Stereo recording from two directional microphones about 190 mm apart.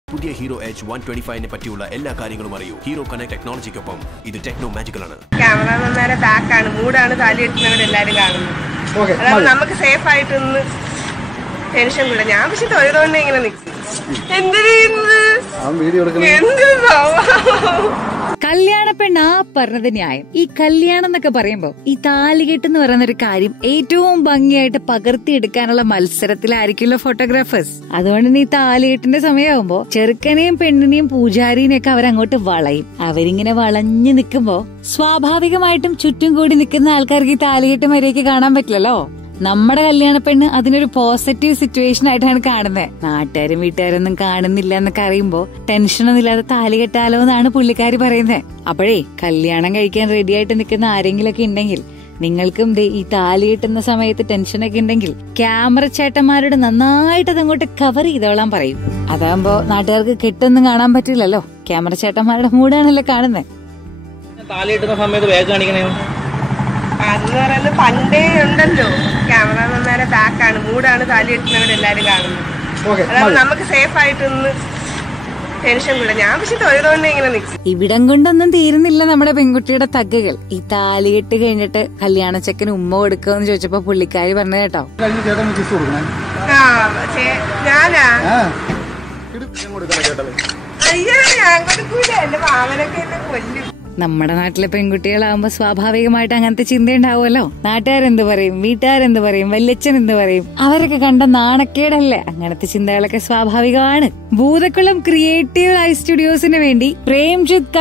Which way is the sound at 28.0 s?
40° left (ahead or behind).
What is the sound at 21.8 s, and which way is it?
A woman's voice, 50° left (ahead or behind).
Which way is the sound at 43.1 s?
35° left (ahead or behind).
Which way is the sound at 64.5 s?
Centre (ahead or behind).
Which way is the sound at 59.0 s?
25° left (ahead or behind).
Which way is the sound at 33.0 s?
25° left (ahead or behind).